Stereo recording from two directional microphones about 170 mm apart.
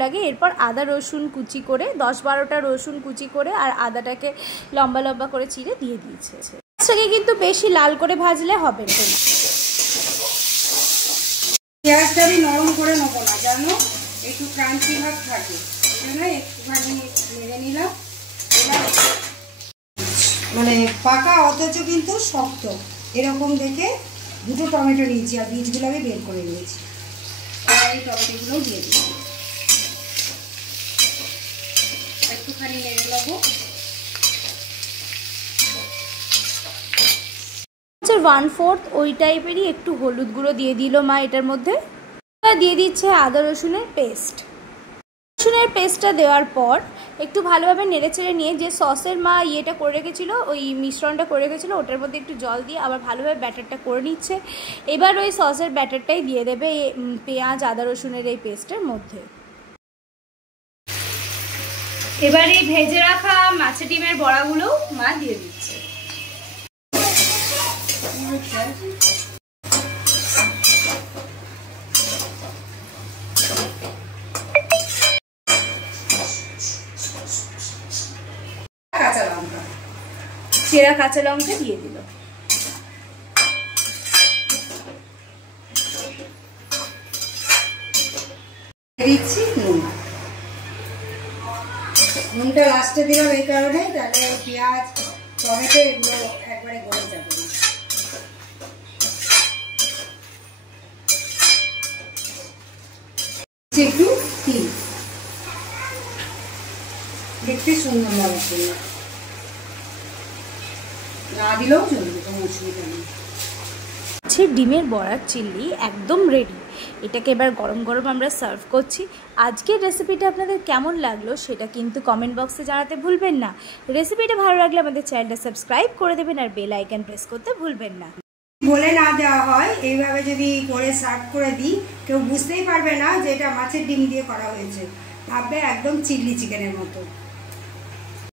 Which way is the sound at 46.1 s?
30° right (ahead or behind).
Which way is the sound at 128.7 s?
50° right (ahead or behind).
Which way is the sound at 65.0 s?
5° right (ahead or behind).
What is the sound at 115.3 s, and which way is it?
A woman's voice, 30° right (ahead or behind).